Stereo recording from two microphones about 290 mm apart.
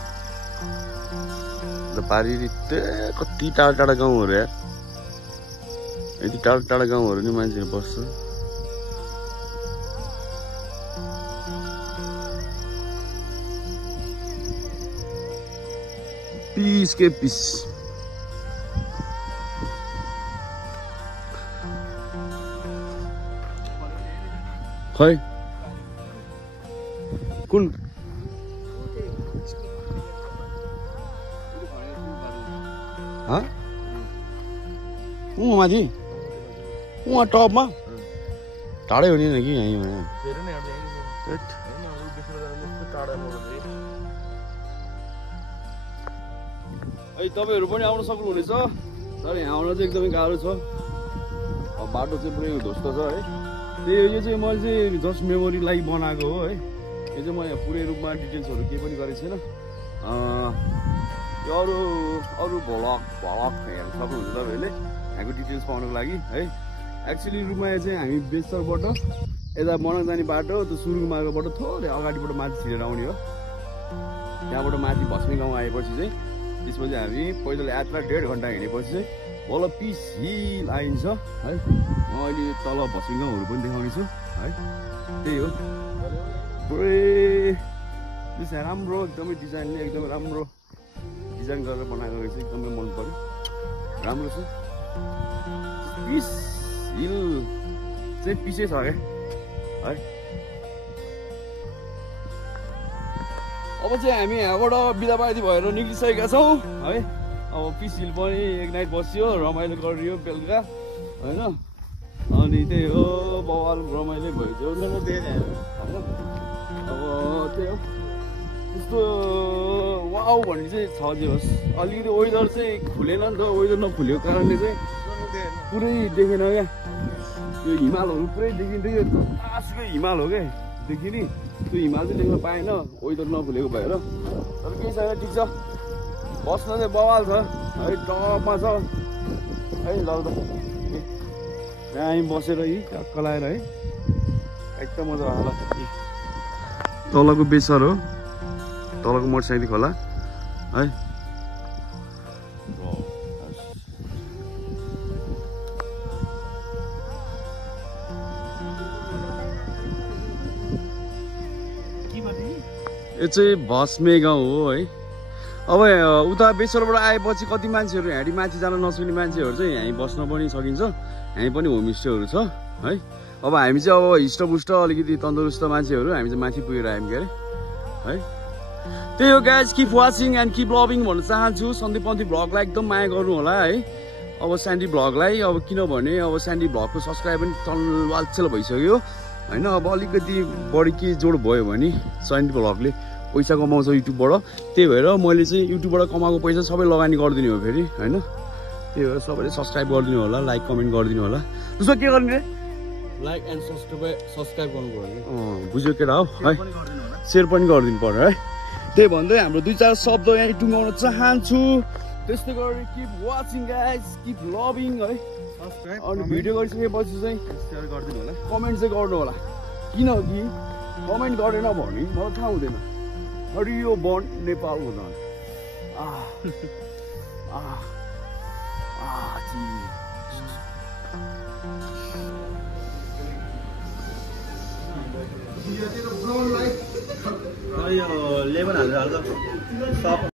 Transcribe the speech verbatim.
पारी कति टाढा टाढा गाउँहरू यार, यति टाढा टाढा गाउँहरू नि मान्छेहरू बस्छ। पिस के पिस। खै कुन हाँ ऊ माथि वहाँ टपमा टाढै हो नि कि यहीँ हो। है तपाईहरु पनि आउन सक्नुहुनेछ, तर यहाँ आउन चाहिँ एकदमै गाह्रो छ। अब बाटो चाहिँ पुरै ध्वस्त छ है। त्यही यो चाहिँ मैले चाहिँ जस्ट मेमोरी लागि बनाएको हो है। यो चाहिँ म यहाँ पुरै रूपमा डिटेल्सहरू केही पनि गरेको छैन। यो अरू अरू भ्लग भ्लग हेर्न सक्नुहुन्छ तपाईँहरूले यहाँको डिटेल्स पाउनको लागि है। एक्चुअली रूपमा चाहिँ हामी बेसरबाट यता मनाङ जाने बाटो त्यो सुरुङ मार्गबाट थोरै अगाडिबाट माथि छिरेर आउने हो। त्यहाँबाट माथि भस्मी गाउँ आएपछि चाहिँ त्यसपछि हामी पैदल यात्रा डेढ घन्टा हिँडेपछि चाहिँ बल्ल पिस हिल आइन्छ है। म अहिले तल भस्मी गाउँहरू पनि देखाउनेछु है। त्यही हो पुरै त्यसमा राम्रो एकदमै डिजाइनले एकदमै राम्रो डिजाइन गरेर बनाएको रहेछ, एकदमै मन पर्यो, राम्रो छ। पिस हिल चाहिँ पिसै छ क्या है। अब चाहिँ हामी यहाँबाट बिदाबादी भएर निक्लिसकेका छौँ है। अब पिस हिल पनि एक नाइट बस्यो, रमाइलो गरियो बेलुका होइन। अनि त्यही हो बवाल रमाइलो भइदियो होइन। अब त्यही हो त्यस्तो वाउ भन्ने चाहिँ छ जे होस्। अलिकति वेदर चाहिँ खुलेन नि त, वेदर नखुलेको कारणले चाहिँ पुरै देखेन क्या। यो हिमालहरू पुरै देखिन्थ्यो, यो आजकै हिमाल हो क्या देखिने, त्यो हिमाल चाहिँ देख्न पाएन वेदर नखुलेको भएर। तर केही छैन, ठिक छ, बस्न चाहिँ बवाल छ है, टपमा छ है। लाग्दा यहाँ हामी बसेर यी टक्क लाएर है एकदम मजा आयो। तलको बेसर हो, तलको मोटरसाइकल खोला है। यो चाहिँ भस्मे गाउँ हो है। अब उता बेसरबाट आएपछि कति मान्छेहरू हाँडी माथि जान नसक्ने मान्छेहरू चाहिँ यहीँ बस्न पनि सकिन्छ। यहीँ पनि होमस्टेहरू छ है। अब हामी चाहिँ अब हिष्टपुष्ट अलिकति तन्दुरुस्त मान्छेहरू हामी चाहिँ माथि पुगेर आयौँ के अरे है। त्यही हो गाइज, किप वाचिङ एन्ड किप लभिङ भन्न चाहन्छु। सन्दीप पन्थी भ्लगलाई एकदम माया गर्नु होला है। अब स्यान्डी भ्लगलाई अब किनभने अब स्यान्डी भ्लगको सब्सक्राइब पनि टनवालचेल भइसक्यो होइन। अब अलिकति बढी के जोड भयो भने स्यान्डी भ्लगले पैसा कमाउँछ युट्युबबाट। त्यही भएर मैले चाहिँ युट्युबबाट कमाएको पैसा सबै लगानी गरिदिने हो फेरि होइन। त्यही भएर सबैले सब्सक्राइब गरिदिनु होला, लाइक कमेन्ट गरिदिनु होला। उसो के गर्ने रे, लाइक एन्ड सब्सक्राइब सब्सक्राइब गर्नु पर्यो। अँ बुझ्यो केटा हो है, सेयर पनि गरिदिनु पर्यो है। त्यही भन्दै हाम्रो दुई चार शब्द यहाँ टुङ्गाउन चाहन्छु। त्यस्तै गरी किप वाचिङ गाइज, किप लभिङ है। अनि भिडियो गरिसकेपछि चाहिँ सेयर गरिदिनु होला, कमेन्ट चाहिँ गर्नु होला। किनकि कमेन्ट गरेन भने मलाई थाहा हुँदैन हरियो बन नेपाल हुँदैन। लेमन हालेर हाल्दा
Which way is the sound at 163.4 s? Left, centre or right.
Centre.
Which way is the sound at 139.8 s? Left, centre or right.
Centre.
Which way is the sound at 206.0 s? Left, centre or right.
Centre.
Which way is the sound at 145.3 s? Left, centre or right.
Centre.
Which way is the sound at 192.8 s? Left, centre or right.
Centre.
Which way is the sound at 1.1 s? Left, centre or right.
Centre.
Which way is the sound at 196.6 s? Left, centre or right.
Centre.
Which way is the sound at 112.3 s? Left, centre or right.
Centre.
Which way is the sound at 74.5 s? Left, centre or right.
Centre.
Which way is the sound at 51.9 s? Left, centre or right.
Centre.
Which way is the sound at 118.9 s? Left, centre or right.
Centre.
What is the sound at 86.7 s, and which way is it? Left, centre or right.
Speech, centre.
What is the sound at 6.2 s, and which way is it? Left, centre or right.
Speech, centre.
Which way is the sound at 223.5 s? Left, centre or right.
Centre.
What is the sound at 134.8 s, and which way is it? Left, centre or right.
Speech, centre.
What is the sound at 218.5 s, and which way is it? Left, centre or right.
Speech, centre.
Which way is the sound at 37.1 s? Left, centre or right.
Centre.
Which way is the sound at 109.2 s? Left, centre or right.
Centre.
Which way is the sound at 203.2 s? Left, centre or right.
Centre.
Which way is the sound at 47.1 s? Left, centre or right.
Left.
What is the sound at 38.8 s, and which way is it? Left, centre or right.
Speech, centre.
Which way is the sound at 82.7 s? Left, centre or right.
Centre.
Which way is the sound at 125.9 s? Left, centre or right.
Centre.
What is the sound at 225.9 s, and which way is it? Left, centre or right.
Music, centre.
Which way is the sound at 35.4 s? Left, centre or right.
Centre.